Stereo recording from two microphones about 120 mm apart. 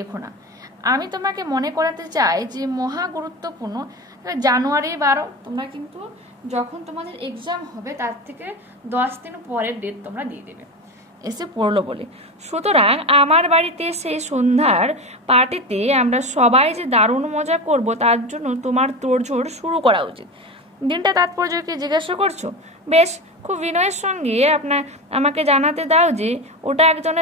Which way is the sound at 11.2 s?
35° right (ahead or behind).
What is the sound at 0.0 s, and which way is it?
A woman's voice, 30° right (ahead or behind).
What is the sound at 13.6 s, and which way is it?
A woman's voice, 60° right (ahead or behind).